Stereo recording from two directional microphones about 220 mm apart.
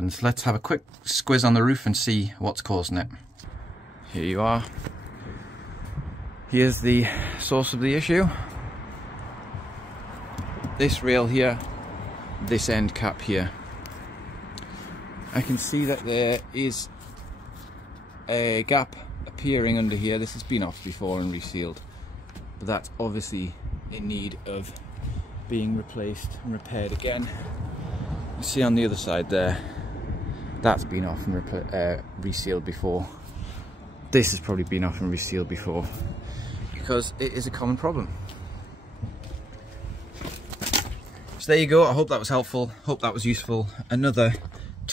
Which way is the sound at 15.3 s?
10° left (ahead or behind).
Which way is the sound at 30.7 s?
15° right (ahead or behind).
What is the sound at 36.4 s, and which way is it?
Speech, 20° right (ahead or behind).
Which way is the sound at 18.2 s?
15° left (ahead or behind).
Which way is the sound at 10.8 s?
Centre (ahead or behind).